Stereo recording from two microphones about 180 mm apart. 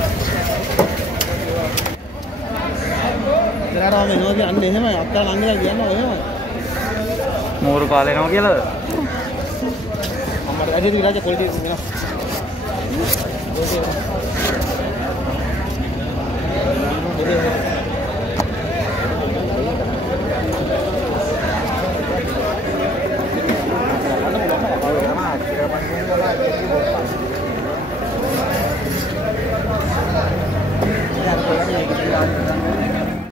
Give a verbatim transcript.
ඉතරාම එනවා කියන්නේ එහෙමයි. අක්කා ළඟලා කියනවා එහෙමයි. මෝරු කාලේ එනවා කියලාද? අම්මට ඇදෙදි විලාජ පොඩි වෙනවා.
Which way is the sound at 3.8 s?
40° left (ahead or behind).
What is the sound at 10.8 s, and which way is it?
Speech, 35° left (ahead or behind).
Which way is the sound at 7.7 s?
5° left (ahead or behind).